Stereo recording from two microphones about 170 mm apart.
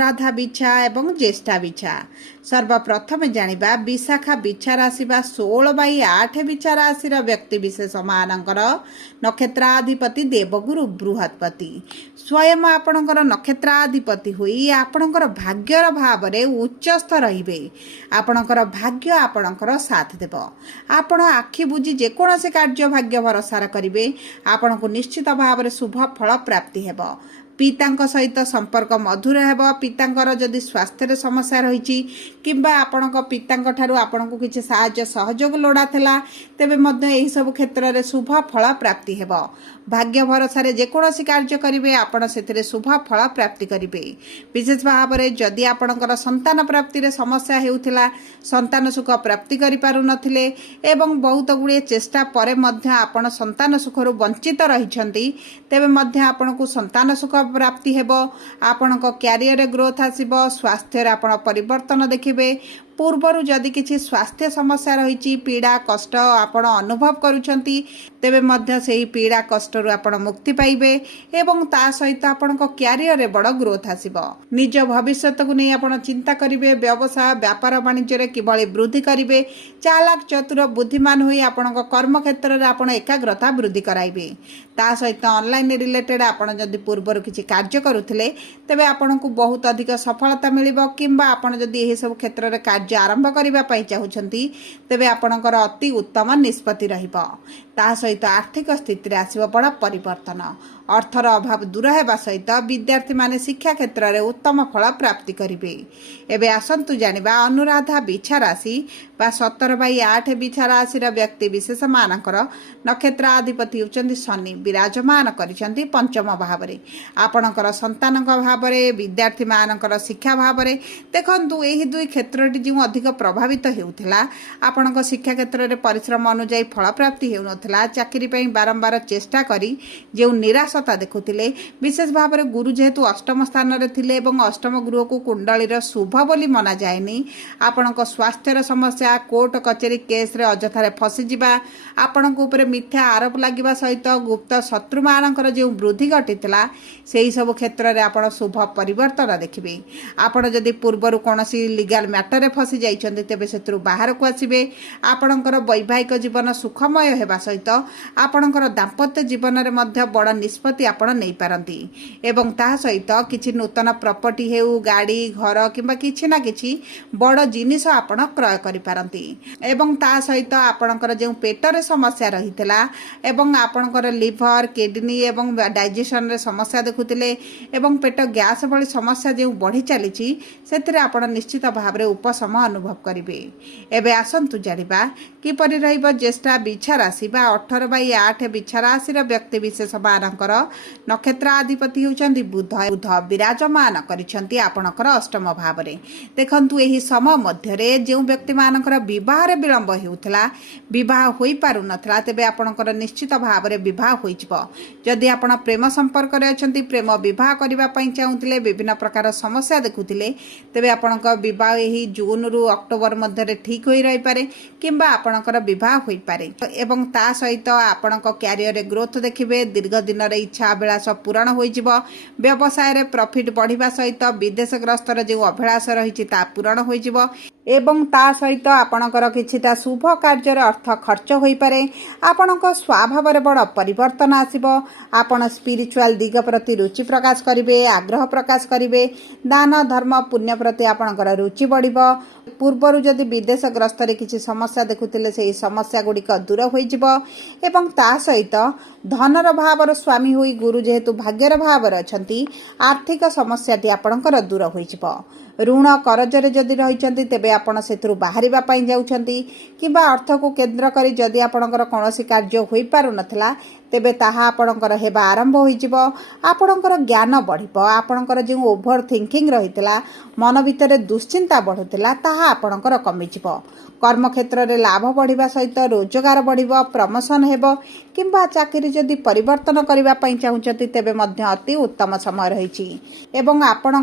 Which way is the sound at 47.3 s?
45° right (ahead or behind).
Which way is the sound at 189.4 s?
55° right (ahead or behind).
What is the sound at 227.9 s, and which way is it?
Speech, 15° right (ahead or behind).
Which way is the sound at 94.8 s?
45° right (ahead or behind).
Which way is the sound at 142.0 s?
50° right (ahead or behind).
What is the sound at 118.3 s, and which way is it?
A woman's voice, 45° right (ahead or behind).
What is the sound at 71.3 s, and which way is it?
A woman's voice, 45° right (ahead or behind).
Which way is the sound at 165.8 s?
55° right (ahead or behind).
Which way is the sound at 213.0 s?
50° right (ahead or behind).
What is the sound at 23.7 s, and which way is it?
A woman's voice, 45° right (ahead or behind).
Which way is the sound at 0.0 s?
50° right (ahead or behind).